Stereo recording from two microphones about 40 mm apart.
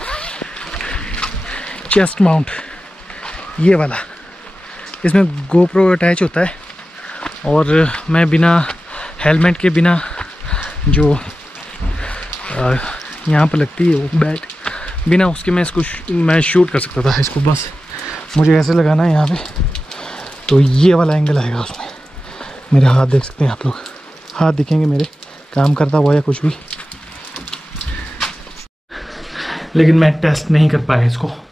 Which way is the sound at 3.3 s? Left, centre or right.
Left.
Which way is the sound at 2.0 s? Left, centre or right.
Left.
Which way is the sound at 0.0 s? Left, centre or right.
Left.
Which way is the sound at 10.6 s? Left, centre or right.
Left.